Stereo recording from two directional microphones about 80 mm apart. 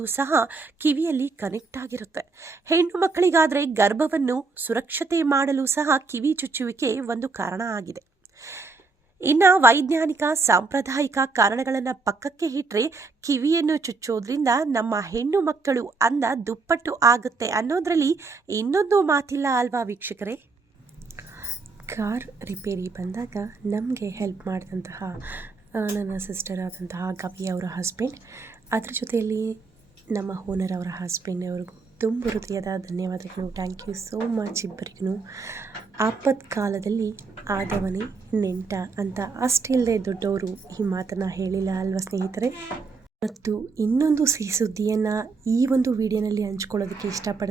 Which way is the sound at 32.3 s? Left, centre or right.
Right.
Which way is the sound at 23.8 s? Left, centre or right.
Right.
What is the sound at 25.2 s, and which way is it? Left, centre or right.
Speech, right.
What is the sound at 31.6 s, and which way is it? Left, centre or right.
Speech, right.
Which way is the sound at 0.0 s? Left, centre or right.
Right.